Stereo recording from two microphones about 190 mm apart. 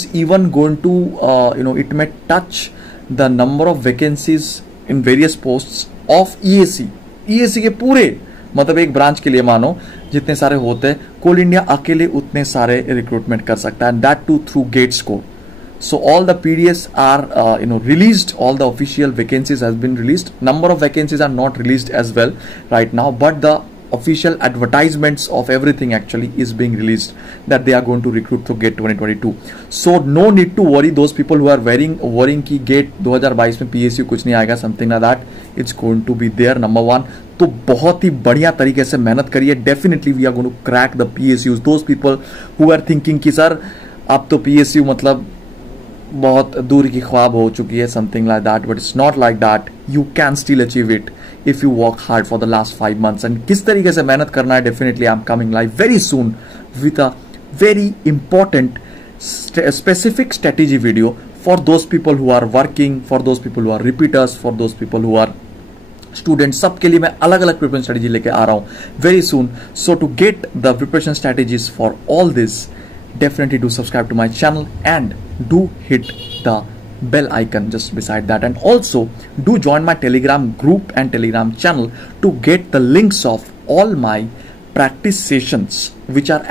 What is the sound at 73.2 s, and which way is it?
Speech, 15° left (ahead or behind).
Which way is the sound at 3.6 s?
20° left (ahead or behind).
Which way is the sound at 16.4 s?
15° left (ahead or behind).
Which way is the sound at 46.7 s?
20° left (ahead or behind).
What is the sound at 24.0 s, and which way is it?
A man's voice, 20° left (ahead or behind).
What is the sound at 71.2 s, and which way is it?
Speech, 15° left (ahead or behind).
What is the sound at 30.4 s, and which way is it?
A man's voice, 15° left (ahead or behind).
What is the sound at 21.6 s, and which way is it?
A man's voice, 15° left (ahead or behind).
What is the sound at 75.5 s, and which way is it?
Speech, 15° left (ahead or behind).